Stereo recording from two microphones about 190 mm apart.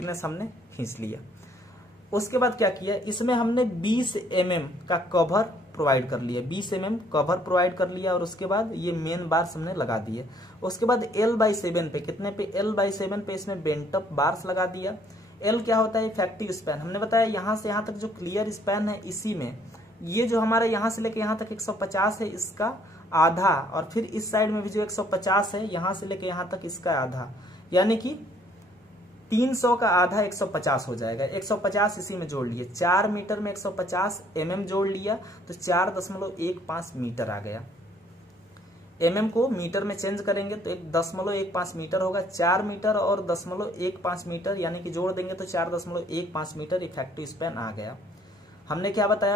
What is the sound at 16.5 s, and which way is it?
A woman's voice, 15° left (ahead or behind).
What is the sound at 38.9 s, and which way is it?
Speech, 15° left (ahead or behind).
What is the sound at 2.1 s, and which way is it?
A woman's voice, 15° left (ahead or behind).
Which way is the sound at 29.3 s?
15° left (ahead or behind).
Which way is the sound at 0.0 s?
15° left (ahead or behind).